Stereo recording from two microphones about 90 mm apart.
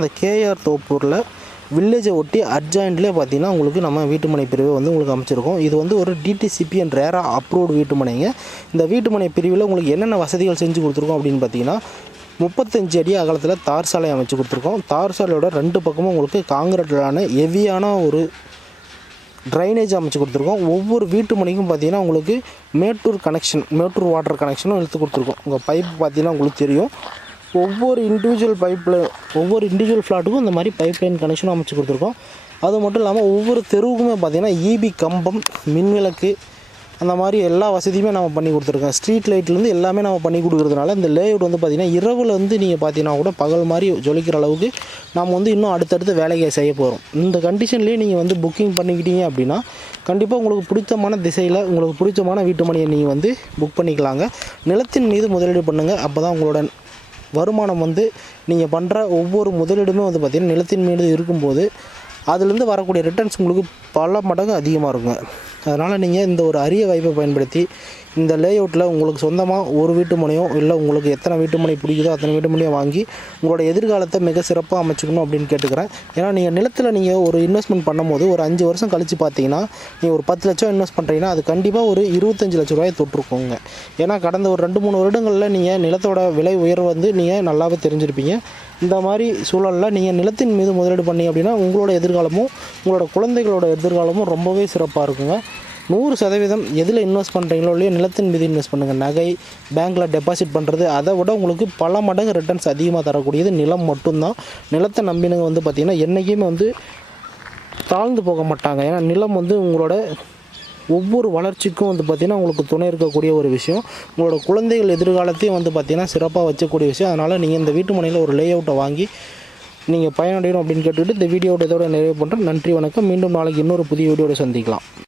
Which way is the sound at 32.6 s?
Centre (ahead or behind).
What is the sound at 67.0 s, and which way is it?
Speech, 10° right (ahead or behind).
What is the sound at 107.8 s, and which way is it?
Speech, 15° right (ahead or behind).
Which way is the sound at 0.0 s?
10° right (ahead or behind).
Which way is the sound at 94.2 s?
30° right (ahead or behind).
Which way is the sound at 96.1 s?
Centre (ahead or behind).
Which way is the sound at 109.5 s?
25° right (ahead or behind).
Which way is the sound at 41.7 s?
5° right (ahead or behind).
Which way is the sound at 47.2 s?
10° right (ahead or behind).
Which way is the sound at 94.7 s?
20° right (ahead or behind).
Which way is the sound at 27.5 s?
5° left (ahead or behind).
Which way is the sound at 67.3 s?
Centre (ahead or behind).